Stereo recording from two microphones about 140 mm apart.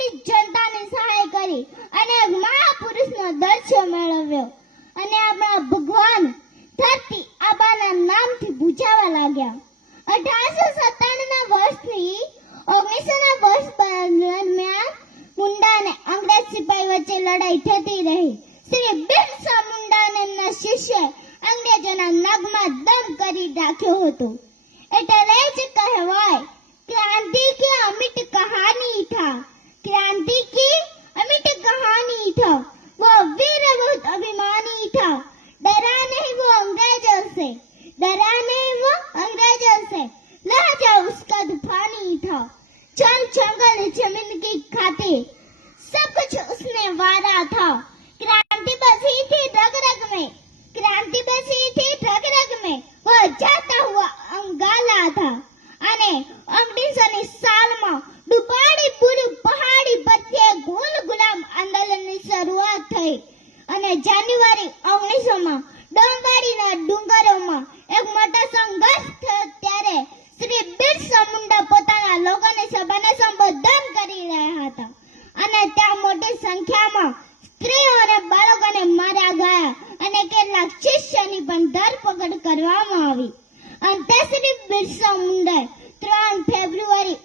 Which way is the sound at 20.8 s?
65° left (ahead or behind).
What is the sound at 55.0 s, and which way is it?
A woman's voice, 55° left (ahead or behind).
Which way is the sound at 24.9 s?
65° left (ahead or behind).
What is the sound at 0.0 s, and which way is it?
Child singing, 80° left.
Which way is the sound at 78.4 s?
60° left (ahead or behind).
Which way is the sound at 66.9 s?
60° left (ahead or behind).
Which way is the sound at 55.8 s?
60° left (ahead or behind).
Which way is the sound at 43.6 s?
70° left (ahead or behind).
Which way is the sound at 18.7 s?
65° left (ahead or behind).